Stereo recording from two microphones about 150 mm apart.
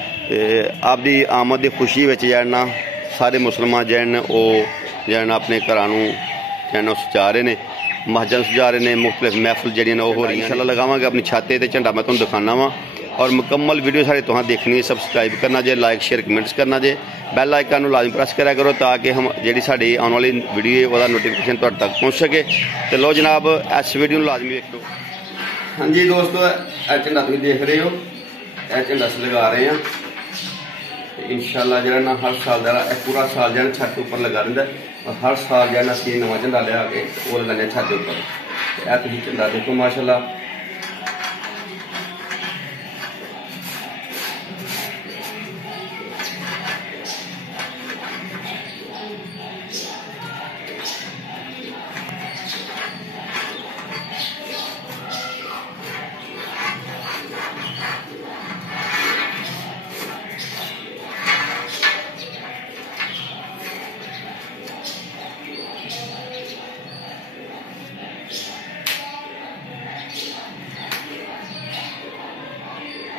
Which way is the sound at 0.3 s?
15° right (ahead or behind).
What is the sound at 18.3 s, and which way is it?
Speech, 5° right (ahead or behind).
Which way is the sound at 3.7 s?
15° right (ahead or behind).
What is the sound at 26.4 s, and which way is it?
A man's voice, 15° right (ahead or behind).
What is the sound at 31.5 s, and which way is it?
A man's voice, 10° right (ahead or behind).